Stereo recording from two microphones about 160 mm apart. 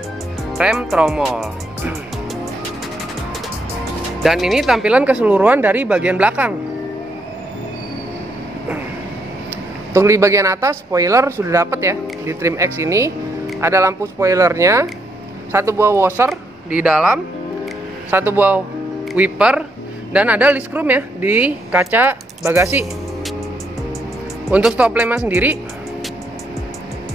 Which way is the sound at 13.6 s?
15° right (ahead or behind).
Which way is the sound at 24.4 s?
5° right (ahead or behind).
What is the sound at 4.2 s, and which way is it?
Speech, centre (ahead or behind).